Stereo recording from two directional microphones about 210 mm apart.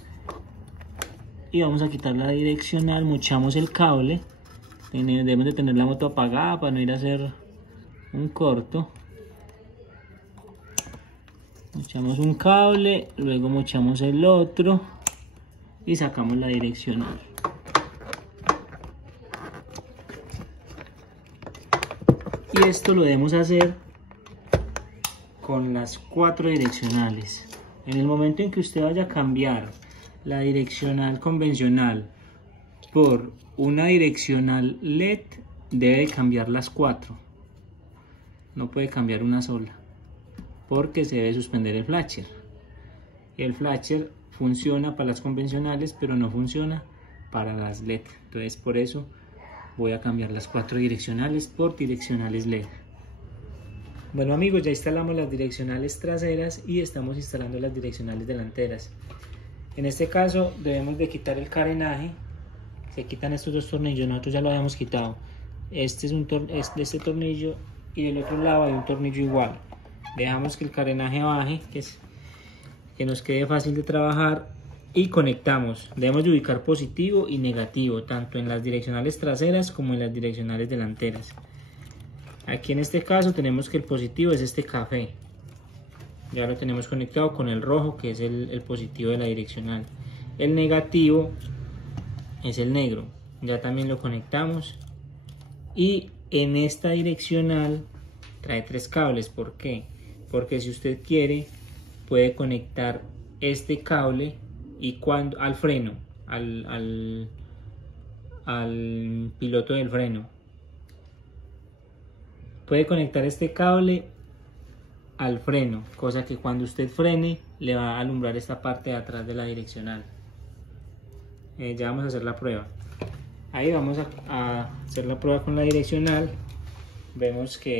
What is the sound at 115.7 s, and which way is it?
Speech, 25° left (ahead or behind).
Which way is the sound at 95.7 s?
25° left (ahead or behind).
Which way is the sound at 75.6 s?
35° left (ahead or behind).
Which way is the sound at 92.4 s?
25° left (ahead or behind).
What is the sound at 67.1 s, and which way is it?
Speech, 40° left (ahead or behind).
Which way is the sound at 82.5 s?
30° left (ahead or behind).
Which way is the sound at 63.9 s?
40° left (ahead or behind).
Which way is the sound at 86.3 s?
25° left (ahead or behind).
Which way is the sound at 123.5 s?
25° left (ahead or behind).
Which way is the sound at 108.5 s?
25° left (ahead or behind).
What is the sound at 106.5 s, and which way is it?
Speech, 25° left (ahead or behind).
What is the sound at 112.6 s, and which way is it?
Speech, 30° left (ahead or behind).